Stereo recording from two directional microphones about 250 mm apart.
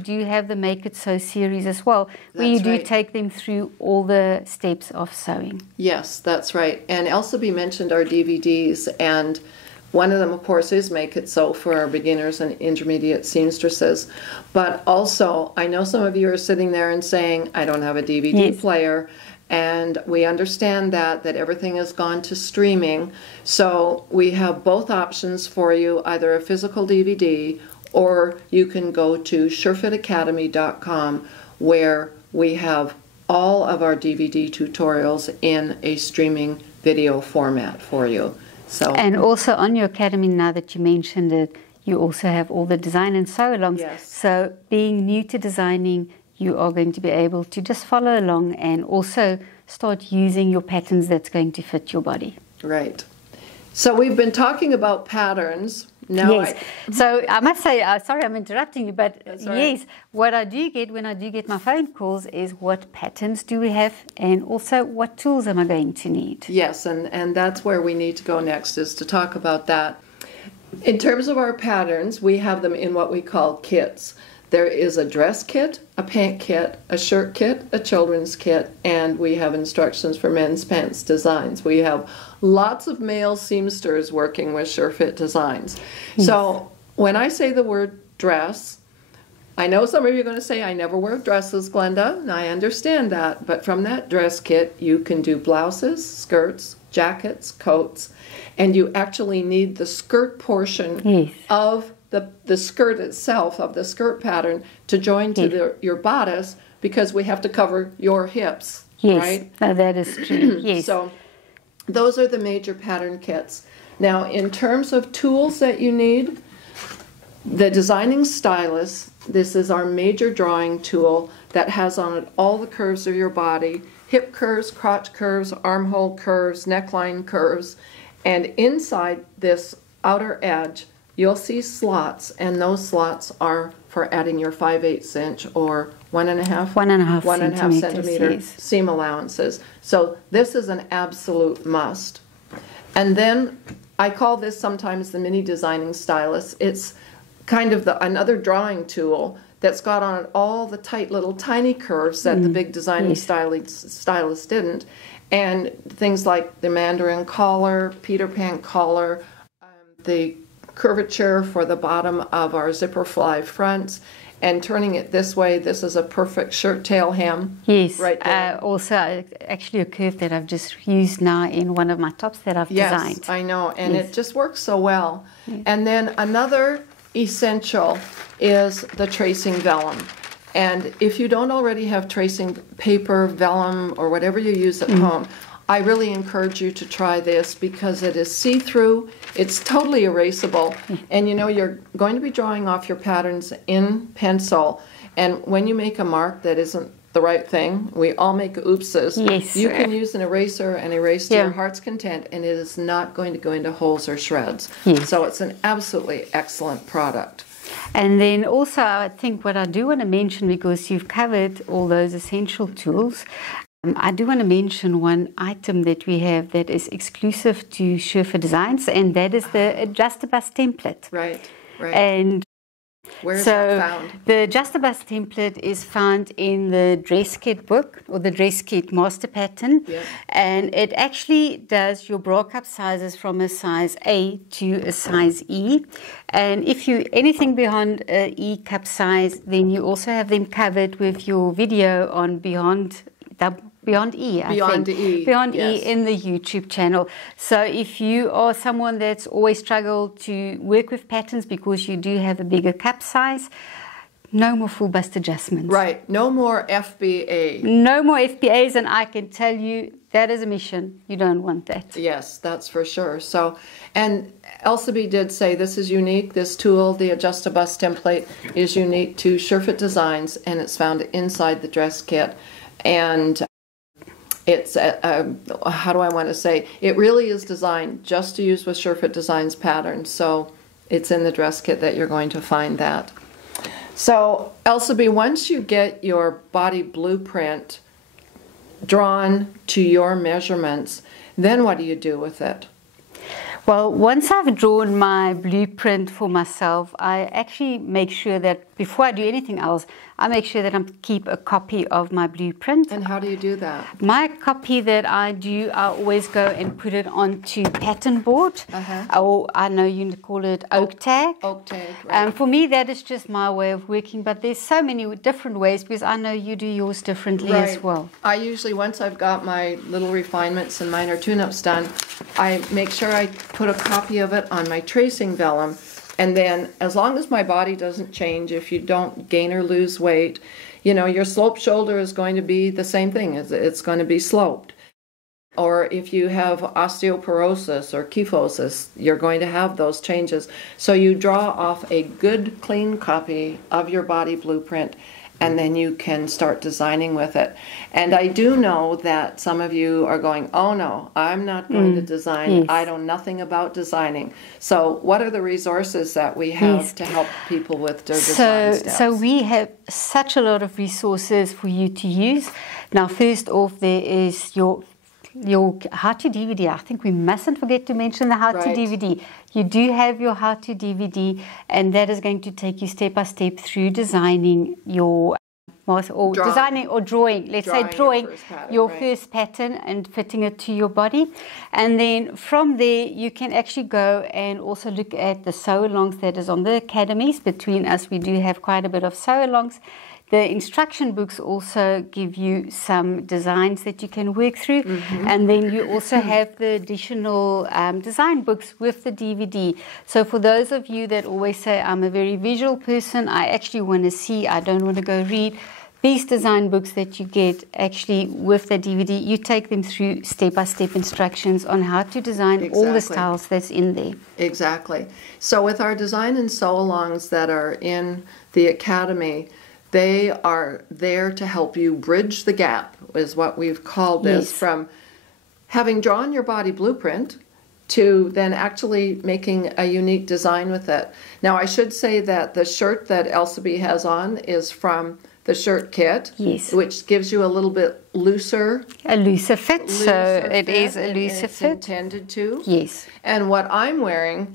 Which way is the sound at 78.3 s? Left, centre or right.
Centre.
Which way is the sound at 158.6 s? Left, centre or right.
Centre.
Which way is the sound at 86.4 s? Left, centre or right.
Left.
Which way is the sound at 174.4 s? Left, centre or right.
Centre.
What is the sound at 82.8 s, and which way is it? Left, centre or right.
Speech, centre.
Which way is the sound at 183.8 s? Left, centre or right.
Centre.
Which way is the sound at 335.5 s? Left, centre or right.
Centre.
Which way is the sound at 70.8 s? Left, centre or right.
Centre.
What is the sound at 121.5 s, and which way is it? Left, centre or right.
Speech, centre.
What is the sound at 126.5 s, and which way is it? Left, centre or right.
Speech, centre.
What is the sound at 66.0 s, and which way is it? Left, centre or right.
Speech, left.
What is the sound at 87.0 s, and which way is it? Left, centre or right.
Speech, centre.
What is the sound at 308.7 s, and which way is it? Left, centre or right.
Speech, centre.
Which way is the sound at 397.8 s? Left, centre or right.
Centre.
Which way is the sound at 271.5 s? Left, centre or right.
Centre.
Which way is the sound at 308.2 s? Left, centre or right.
Left.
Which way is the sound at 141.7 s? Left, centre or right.
Centre.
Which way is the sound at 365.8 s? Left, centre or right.
Centre.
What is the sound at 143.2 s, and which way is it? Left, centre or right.
Speech, centre.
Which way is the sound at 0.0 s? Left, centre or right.
Centre.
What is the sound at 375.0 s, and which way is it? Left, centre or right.
Speech, left.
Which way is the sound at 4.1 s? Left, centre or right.
Centre.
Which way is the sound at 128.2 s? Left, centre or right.
Centre.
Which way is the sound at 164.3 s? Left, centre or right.
Centre.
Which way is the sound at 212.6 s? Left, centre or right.
Left.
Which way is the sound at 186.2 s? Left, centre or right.
Centre.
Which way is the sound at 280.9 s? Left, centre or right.
Centre.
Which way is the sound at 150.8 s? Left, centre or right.
Centre.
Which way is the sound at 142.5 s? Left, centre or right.
Centre.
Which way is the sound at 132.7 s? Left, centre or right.
Centre.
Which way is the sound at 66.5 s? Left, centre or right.
Centre.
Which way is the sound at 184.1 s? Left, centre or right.
Centre.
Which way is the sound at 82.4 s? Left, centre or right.
Left.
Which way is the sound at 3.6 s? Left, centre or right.
Left.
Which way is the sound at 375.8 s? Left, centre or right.
Centre.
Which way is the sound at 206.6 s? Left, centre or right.
Centre.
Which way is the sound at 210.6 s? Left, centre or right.
Centre.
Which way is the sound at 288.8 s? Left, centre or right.
Centre.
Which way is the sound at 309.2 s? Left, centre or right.
Left.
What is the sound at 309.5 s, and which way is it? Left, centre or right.
Speech, centre.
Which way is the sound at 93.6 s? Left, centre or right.
Centre.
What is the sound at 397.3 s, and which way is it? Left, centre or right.
Speech, left.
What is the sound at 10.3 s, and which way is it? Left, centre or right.
Speech, left.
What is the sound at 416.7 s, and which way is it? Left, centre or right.
A woman's voice, left.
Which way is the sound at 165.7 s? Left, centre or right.
Centre.